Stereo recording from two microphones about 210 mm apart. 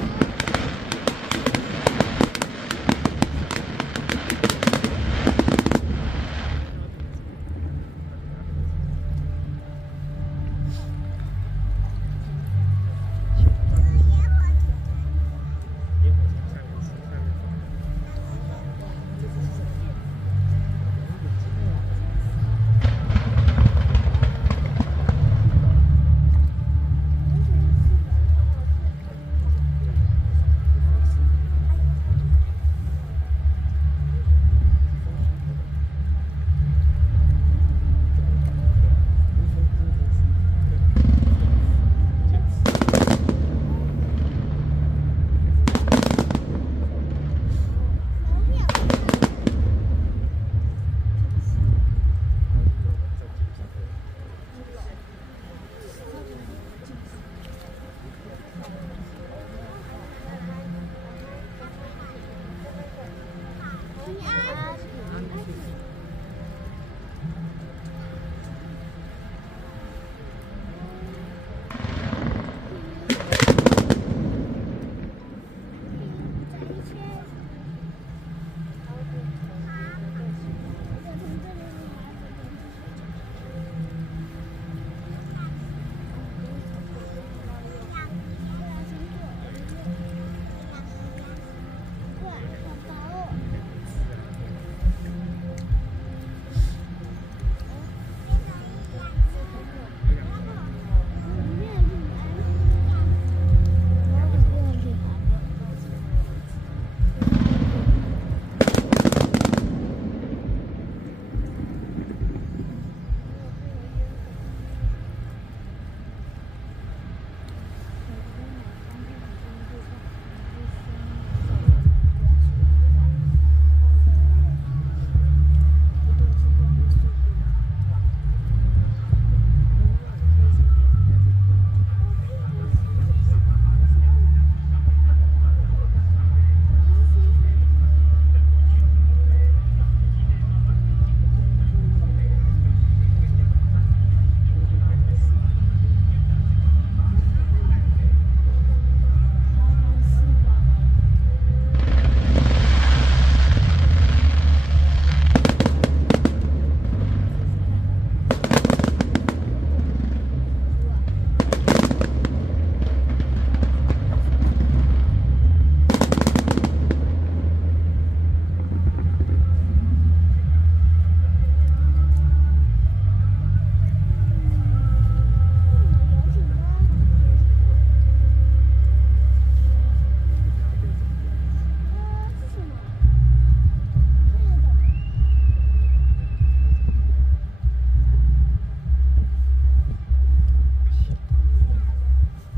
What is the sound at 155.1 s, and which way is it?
Fireworks, 5° left (ahead or behind).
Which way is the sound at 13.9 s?
65° right (ahead or behind).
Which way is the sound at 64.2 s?
30° right (ahead or behind).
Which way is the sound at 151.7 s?
5° left (ahead or behind).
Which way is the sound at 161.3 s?
15° left (ahead or behind).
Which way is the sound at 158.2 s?
10° left (ahead or behind).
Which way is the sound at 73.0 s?
10° left (ahead or behind).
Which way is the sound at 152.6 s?
10° left (ahead or behind).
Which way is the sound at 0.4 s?
5° left (ahead or behind).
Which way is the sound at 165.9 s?
15° left (ahead or behind).